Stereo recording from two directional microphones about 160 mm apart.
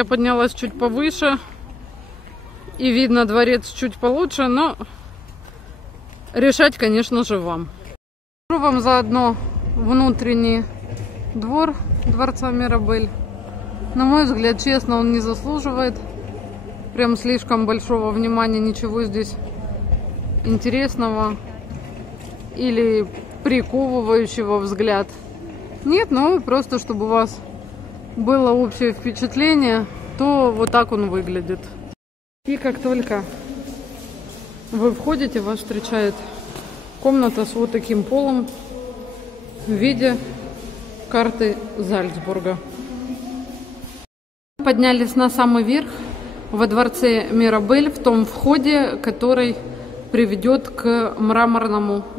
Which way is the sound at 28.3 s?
15° left (ahead or behind).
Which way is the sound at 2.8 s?
Centre (ahead or behind).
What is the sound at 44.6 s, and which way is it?
Speech, centre (ahead or behind).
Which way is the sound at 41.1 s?
5° left (ahead or behind).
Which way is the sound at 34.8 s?
5° right (ahead or behind).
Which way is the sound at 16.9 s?
10° left (ahead or behind).